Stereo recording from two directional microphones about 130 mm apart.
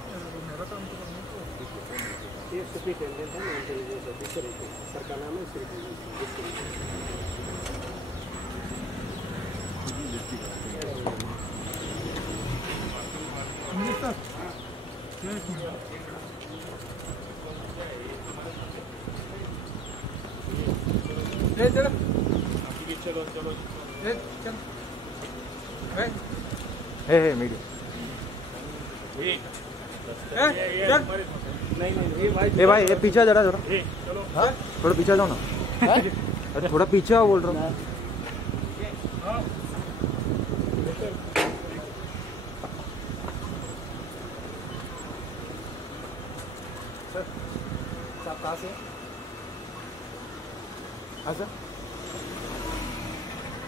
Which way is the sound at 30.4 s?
20° left (ahead or behind).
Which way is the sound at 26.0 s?
20° left (ahead or behind).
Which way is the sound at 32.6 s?
25° left (ahead or behind).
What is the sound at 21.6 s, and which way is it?
Speech, 15° left (ahead or behind).